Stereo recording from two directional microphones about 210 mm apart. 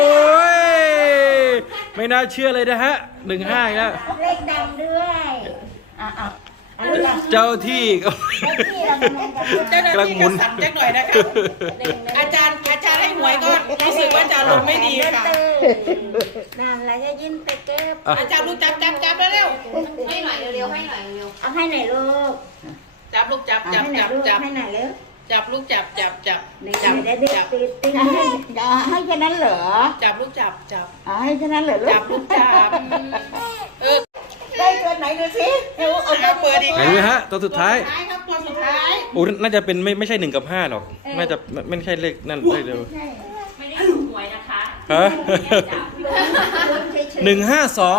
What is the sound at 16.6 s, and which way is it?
A woman's voice, 50° right (ahead or behind).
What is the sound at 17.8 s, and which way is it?
A child's voice, 35° right (ahead or behind).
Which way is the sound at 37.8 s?
50° right (ahead or behind).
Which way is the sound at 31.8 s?
50° right (ahead or behind).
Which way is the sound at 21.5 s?
55° right (ahead or behind).